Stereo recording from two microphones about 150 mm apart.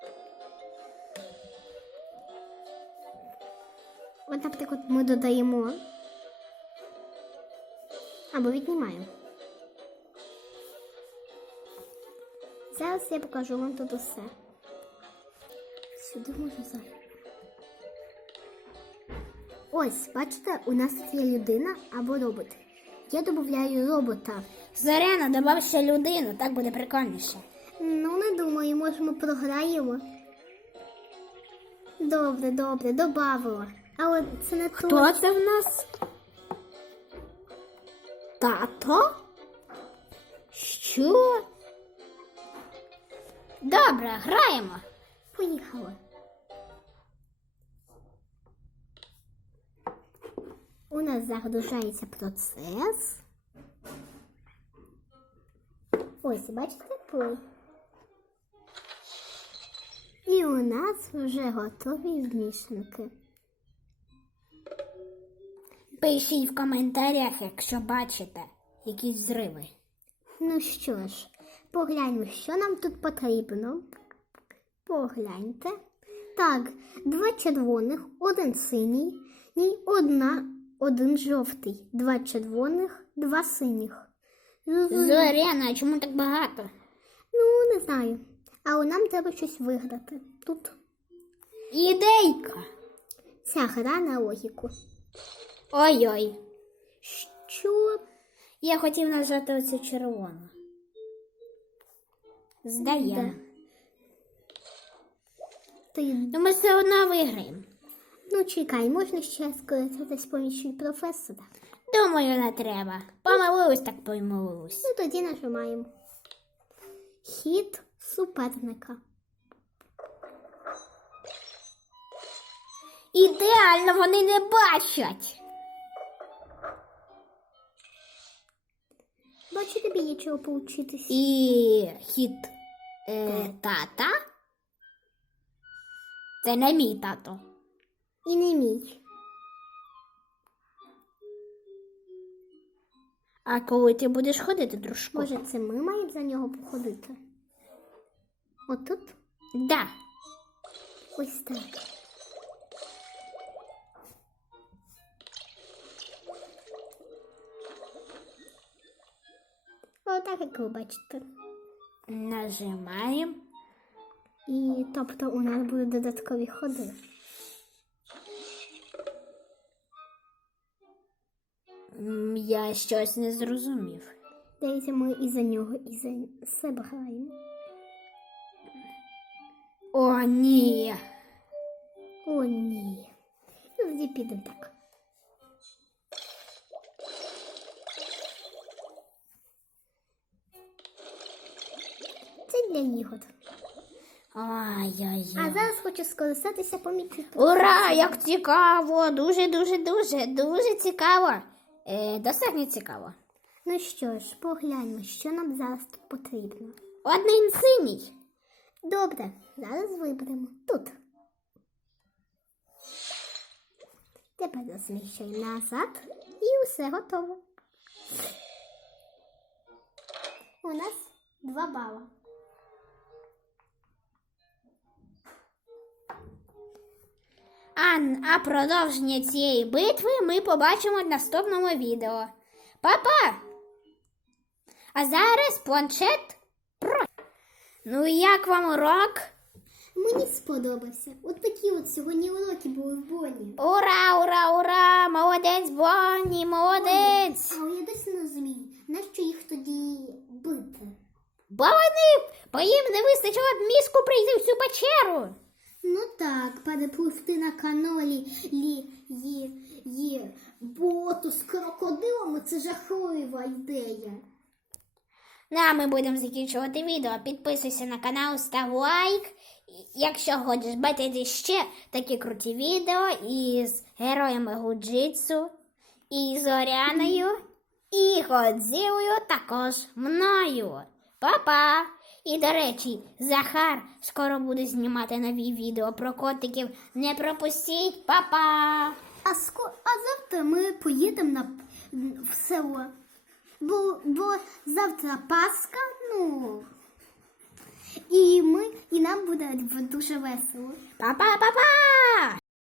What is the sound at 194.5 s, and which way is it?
A woman's voice, 10° left (ahead or behind).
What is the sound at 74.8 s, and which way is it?
A child's voice, 15° left (ahead or behind).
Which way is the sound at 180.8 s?
5° left (ahead or behind).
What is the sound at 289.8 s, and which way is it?
A child's voice, 5° right (ahead or behind).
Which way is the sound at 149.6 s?
10° left (ahead or behind).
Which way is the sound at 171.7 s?
Centre (ahead or behind).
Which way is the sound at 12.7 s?
Centre (ahead or behind).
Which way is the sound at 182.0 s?
10° right (ahead or behind).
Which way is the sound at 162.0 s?
10° left (ahead or behind).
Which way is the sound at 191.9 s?
Centre (ahead or behind).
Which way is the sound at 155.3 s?
20° right (ahead or behind).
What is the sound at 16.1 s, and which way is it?
Speech, 10° left (ahead or behind).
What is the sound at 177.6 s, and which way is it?
Music, centre (ahead or behind).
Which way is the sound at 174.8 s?
10° left (ahead or behind).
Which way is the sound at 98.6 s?
10° left (ahead or behind).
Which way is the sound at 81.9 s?
30° left (ahead or behind).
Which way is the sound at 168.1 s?
20° right (ahead or behind).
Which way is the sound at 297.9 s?
5° right (ahead or behind).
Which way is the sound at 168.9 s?
10° right (ahead or behind).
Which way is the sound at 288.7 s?
30° right (ahead or behind).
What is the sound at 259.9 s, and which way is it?
A child's voice, 30° right (ahead or behind).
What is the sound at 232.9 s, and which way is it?
Music, 5° left (ahead or behind).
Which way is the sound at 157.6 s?
20° right (ahead or behind).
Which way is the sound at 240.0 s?
35° right (ahead or behind).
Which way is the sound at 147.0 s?
5° left (ahead or behind).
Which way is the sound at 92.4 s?
10° right (ahead or behind).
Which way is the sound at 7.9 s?
5° right (ahead or behind).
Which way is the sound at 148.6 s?
Centre (ahead or behind).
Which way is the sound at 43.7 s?
5° left (ahead or behind).